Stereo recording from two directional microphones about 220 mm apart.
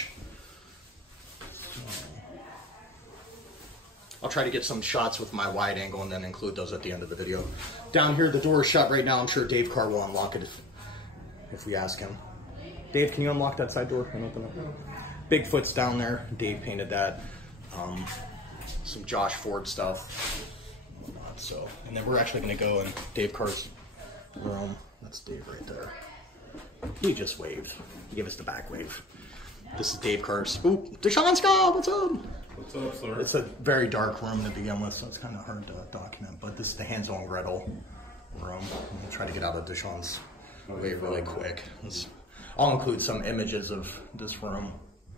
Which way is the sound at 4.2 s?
Centre (ahead or behind).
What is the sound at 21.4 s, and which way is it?
Speech, 30° left (ahead or behind).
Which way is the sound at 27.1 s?
10° left (ahead or behind).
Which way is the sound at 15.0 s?
10° left (ahead or behind).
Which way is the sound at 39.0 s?
10° left (ahead or behind).